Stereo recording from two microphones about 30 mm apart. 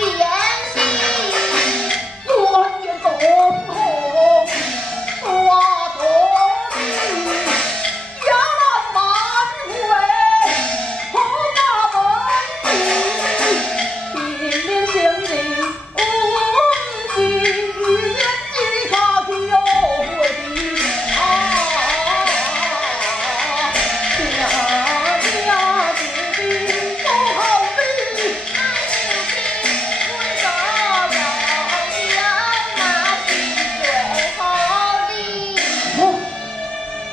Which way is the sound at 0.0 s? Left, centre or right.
Left.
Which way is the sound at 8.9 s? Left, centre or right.
Left.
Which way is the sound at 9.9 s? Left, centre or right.
Left.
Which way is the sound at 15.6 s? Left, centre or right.
Centre.